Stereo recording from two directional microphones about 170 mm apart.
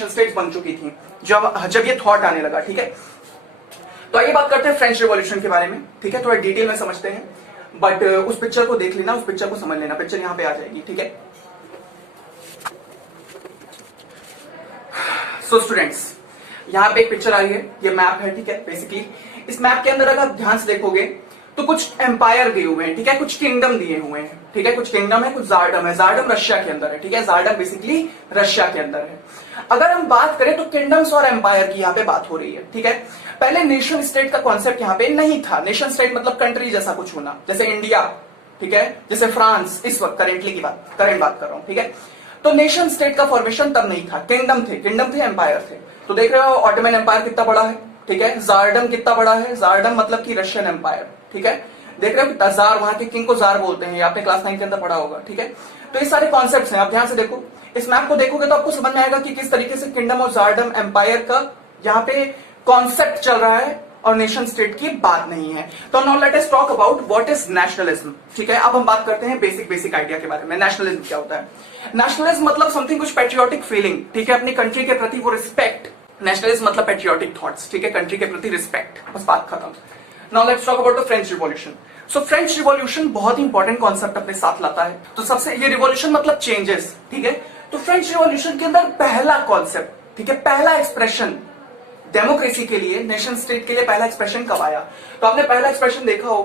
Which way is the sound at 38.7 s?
30° left (ahead or behind).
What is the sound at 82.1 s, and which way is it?
Speech, 10° right (ahead or behind).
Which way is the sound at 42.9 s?
25° left (ahead or behind).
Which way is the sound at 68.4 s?
20° right (ahead or behind).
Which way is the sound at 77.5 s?
Centre (ahead or behind).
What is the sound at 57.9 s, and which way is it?
Speech, 25° left (ahead or behind).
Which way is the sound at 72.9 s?
Centre (ahead or behind).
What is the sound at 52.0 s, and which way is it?
Speech, 20° left (ahead or behind).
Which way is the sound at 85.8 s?
Centre (ahead or behind).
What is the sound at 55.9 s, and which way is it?
Speech, 20° left (ahead or behind).